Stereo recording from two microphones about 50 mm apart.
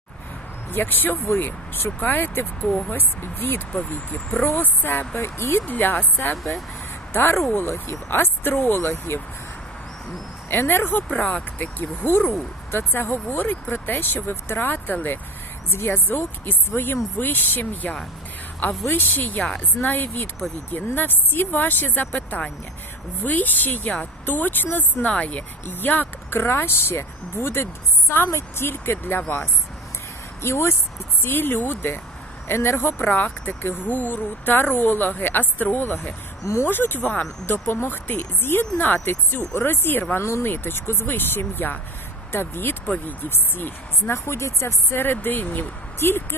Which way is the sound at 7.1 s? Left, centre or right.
Left.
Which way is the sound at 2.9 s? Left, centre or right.
Left.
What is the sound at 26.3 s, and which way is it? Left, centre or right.
Speech, left.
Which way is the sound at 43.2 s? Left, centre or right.
Left.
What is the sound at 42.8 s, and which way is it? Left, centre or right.
Speech, left.